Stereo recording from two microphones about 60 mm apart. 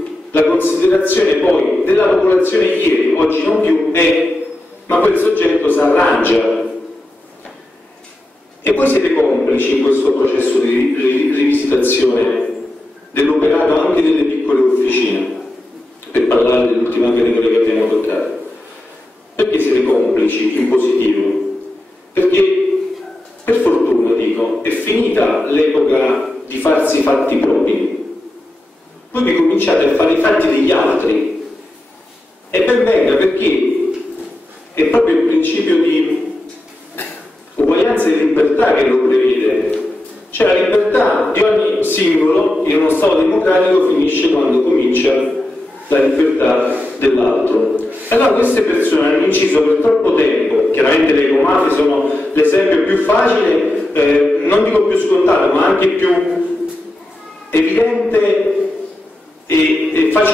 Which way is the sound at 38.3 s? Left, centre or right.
Left.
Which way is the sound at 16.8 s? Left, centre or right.
Left.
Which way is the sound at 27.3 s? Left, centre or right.
Left.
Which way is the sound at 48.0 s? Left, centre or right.
Left.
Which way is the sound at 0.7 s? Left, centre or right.
Left.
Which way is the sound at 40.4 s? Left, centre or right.
Left.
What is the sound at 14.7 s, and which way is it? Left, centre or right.
A man's voice, left.